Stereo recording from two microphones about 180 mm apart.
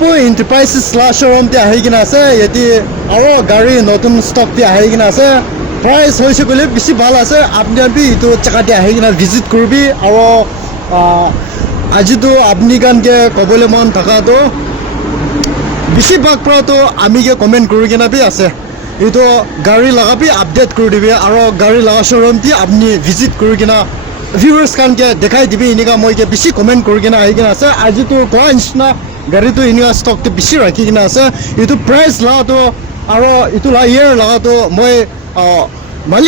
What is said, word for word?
Enterprises slash showroom te ahigina ase yati aro gari notun stock te ahigina ase price hoise kole bishi bhal ase apni bi to chaka te ahigina visit kurbi aro aji to apni kan ke kobole mon thaka to bishi bag pro to ami ke comment kurigina bi ase ito gari laga bi update kuri dibe aro gari laga showroom ti apni visit kurigina viewers kan ke dekhai dibe inika moi ke bishi comment kurigina ahigina ase aji to coins na gari to inika stock te bishi rakhi kina ase itu price la to aro itu la year la to moi malik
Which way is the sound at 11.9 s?
65° right (ahead or behind).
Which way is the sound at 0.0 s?
65° right (ahead or behind).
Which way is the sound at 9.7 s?
50° right (ahead or behind).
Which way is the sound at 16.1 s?
70° right (ahead or behind).